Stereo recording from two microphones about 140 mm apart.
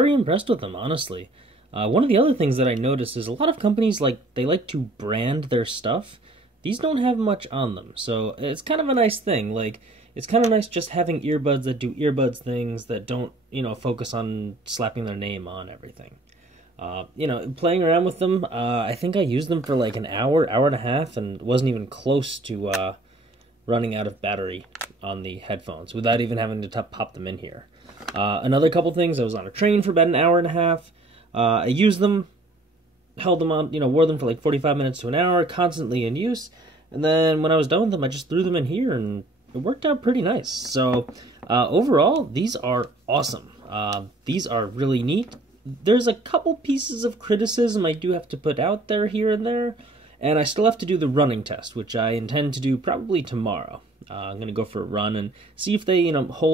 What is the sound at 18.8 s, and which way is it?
Speech, 40° right (ahead or behind).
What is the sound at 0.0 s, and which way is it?
Speech, 35° right (ahead or behind).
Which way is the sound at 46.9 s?
35° right (ahead or behind).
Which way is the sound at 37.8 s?
30° right (ahead or behind).